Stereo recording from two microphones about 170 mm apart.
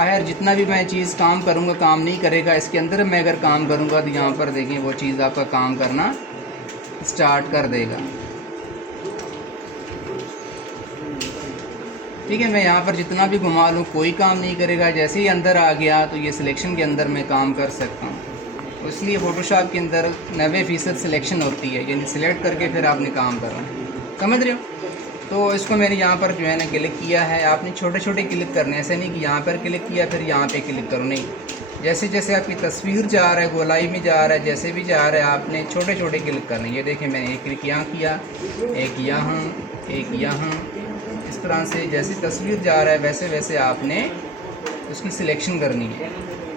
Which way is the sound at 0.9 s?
90° left.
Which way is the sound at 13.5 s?
90° left.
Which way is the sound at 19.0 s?
90° left.